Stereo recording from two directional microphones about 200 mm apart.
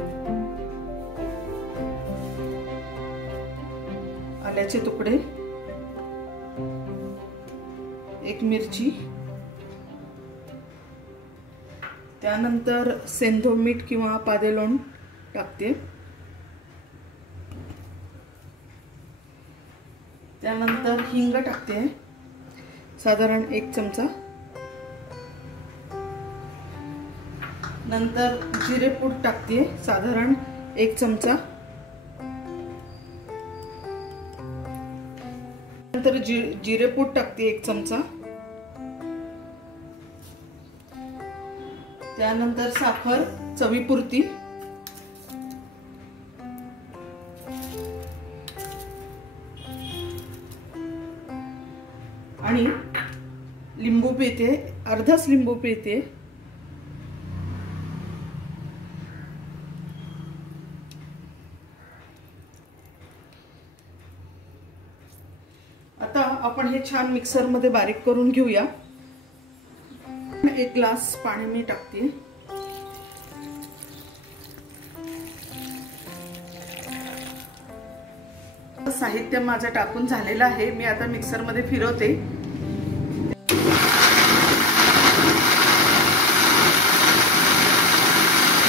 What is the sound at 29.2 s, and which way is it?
A woman's voice, 60° right (ahead or behind).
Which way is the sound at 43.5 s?
60° right (ahead or behind).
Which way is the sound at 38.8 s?
Centre (ahead or behind).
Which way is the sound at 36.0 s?
55° right (ahead or behind).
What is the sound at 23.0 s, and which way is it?
A woman's voice, 45° right (ahead or behind).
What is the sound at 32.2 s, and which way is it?
Music, centre (ahead or behind).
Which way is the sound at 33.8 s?
Centre (ahead or behind).